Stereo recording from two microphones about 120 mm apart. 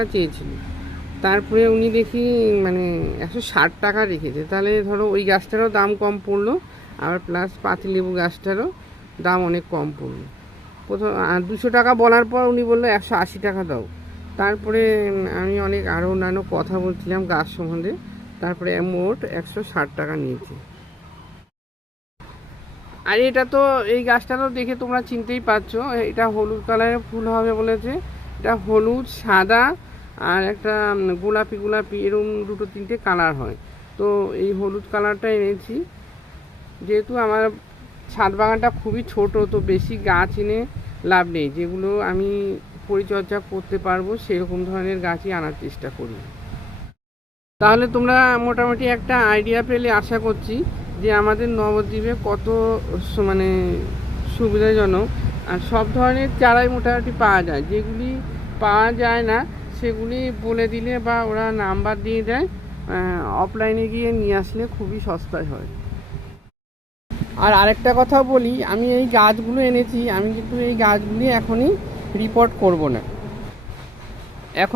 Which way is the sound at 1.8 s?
45° right (ahead or behind).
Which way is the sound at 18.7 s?
30° right (ahead or behind).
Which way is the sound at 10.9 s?
30° right (ahead or behind).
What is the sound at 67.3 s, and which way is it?
Speech, 25° right (ahead or behind).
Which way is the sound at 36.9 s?
10° left (ahead or behind).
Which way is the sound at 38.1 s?
10° left (ahead or behind).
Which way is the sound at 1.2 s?
40° right (ahead or behind).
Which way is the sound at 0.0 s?
45° right (ahead or behind).